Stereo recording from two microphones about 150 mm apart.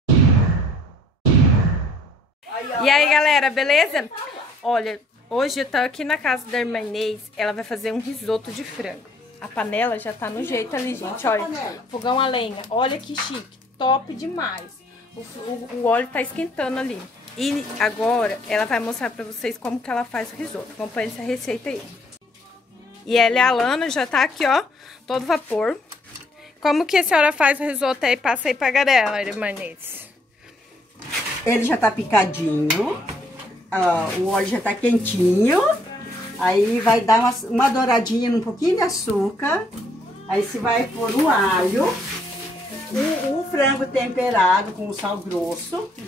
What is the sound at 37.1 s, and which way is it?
Speech, 20° left (ahead or behind).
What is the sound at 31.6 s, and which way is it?
Speech, 10° left (ahead or behind).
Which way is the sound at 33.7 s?
10° left (ahead or behind).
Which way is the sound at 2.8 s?
Centre (ahead or behind).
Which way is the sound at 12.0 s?
35° left (ahead or behind).